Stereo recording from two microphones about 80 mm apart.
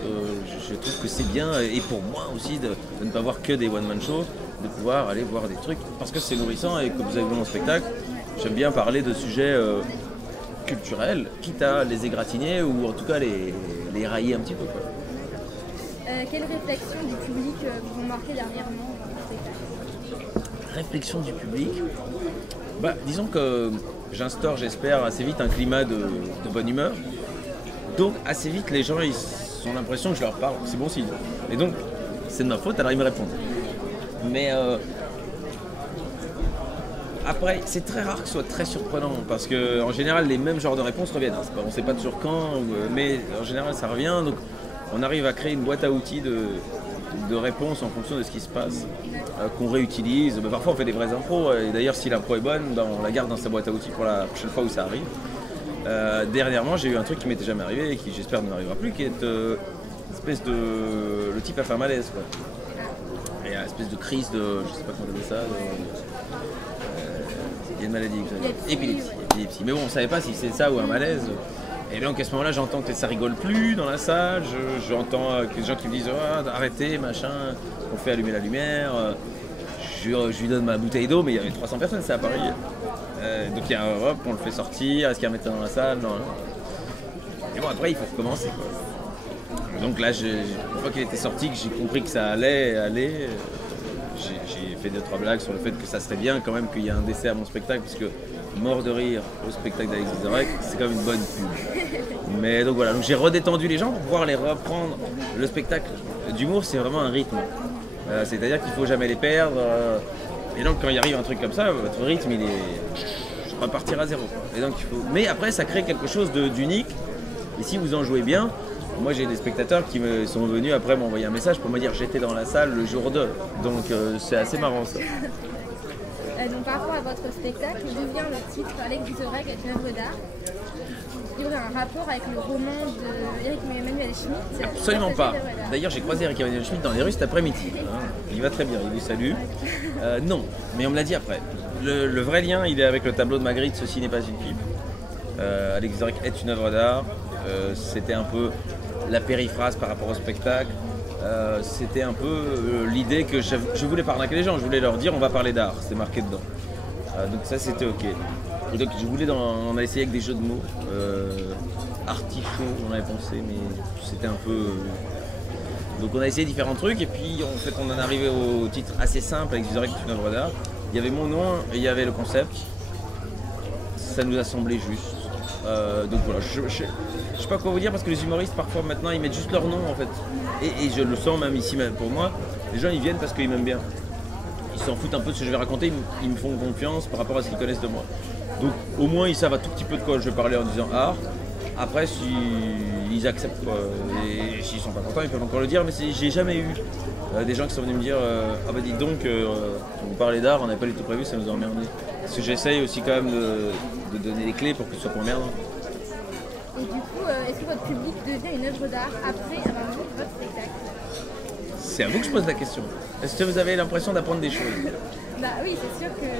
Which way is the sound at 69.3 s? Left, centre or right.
Centre.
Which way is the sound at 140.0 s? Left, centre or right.
Centre.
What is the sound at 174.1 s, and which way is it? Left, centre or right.
Speech, centre.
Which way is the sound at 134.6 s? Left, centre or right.
Centre.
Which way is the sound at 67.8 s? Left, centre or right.
Centre.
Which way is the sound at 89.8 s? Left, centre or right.
Centre.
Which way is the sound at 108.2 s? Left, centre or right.
Centre.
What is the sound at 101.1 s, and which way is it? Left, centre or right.
Speech, left.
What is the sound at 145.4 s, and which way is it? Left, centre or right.
Speech, centre.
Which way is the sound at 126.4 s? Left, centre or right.
Left.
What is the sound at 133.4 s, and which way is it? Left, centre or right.
Speech, left.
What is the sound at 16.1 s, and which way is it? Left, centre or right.
A woman's voice, left.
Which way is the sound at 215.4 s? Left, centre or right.
Left.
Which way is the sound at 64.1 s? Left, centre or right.
Centre.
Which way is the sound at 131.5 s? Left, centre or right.
Left.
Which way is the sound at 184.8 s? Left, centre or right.
Centre.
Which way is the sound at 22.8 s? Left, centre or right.
Centre.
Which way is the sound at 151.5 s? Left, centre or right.
Centre.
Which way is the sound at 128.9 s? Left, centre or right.
Left.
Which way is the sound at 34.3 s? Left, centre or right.
Centre.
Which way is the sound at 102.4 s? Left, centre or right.
Centre.